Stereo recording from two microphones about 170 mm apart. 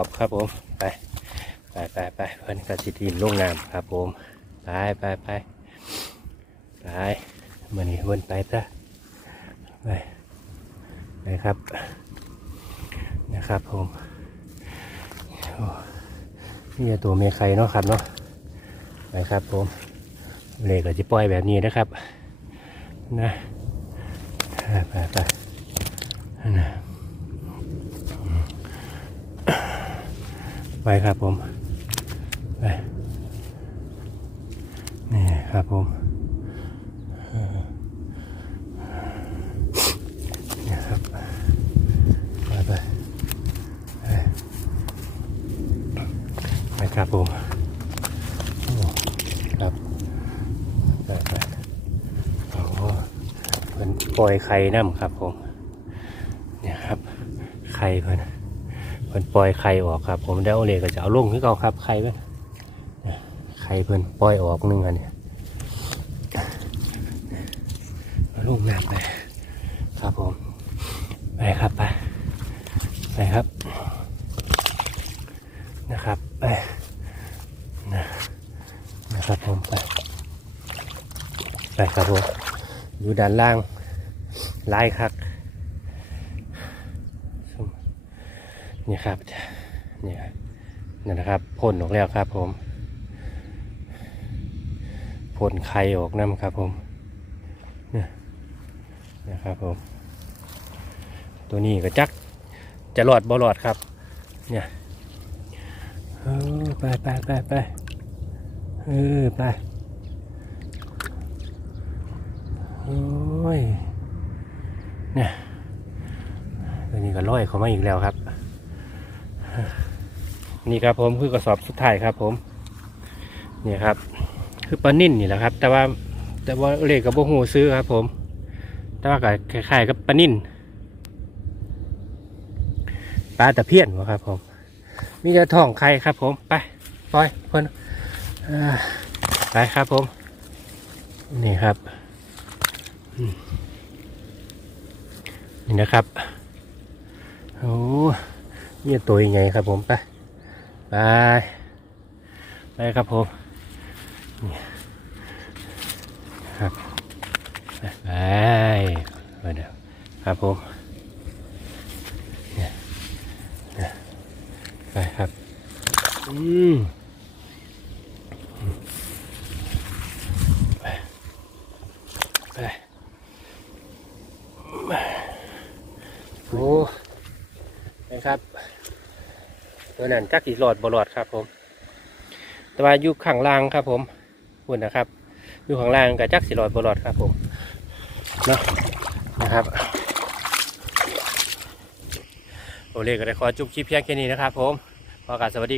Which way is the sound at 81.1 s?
30° right (ahead or behind).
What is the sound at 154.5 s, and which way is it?
Speech, 15° right (ahead or behind).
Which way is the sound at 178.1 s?
25° right (ahead or behind).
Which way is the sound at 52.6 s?
20° right (ahead or behind).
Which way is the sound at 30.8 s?
10° right (ahead or behind).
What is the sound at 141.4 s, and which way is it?
Speech, 20° right (ahead or behind).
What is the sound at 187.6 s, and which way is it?
Boat, 30° right (ahead or behind).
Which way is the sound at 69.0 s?
65° right (ahead or behind).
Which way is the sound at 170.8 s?
Centre (ahead or behind).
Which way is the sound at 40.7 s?
20° right (ahead or behind).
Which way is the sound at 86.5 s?
10° right (ahead or behind).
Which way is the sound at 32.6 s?
10° right (ahead or behind).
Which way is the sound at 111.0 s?
Centre (ahead or behind).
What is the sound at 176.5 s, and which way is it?
Speech, 10° right (ahead or behind).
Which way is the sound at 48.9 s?
40° right (ahead or behind).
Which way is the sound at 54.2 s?
15° right (ahead or behind).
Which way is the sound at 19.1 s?
20° right (ahead or behind).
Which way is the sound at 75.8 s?
10° right (ahead or behind).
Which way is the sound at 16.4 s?
20° right (ahead or behind).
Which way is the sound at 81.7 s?
15° right (ahead or behind).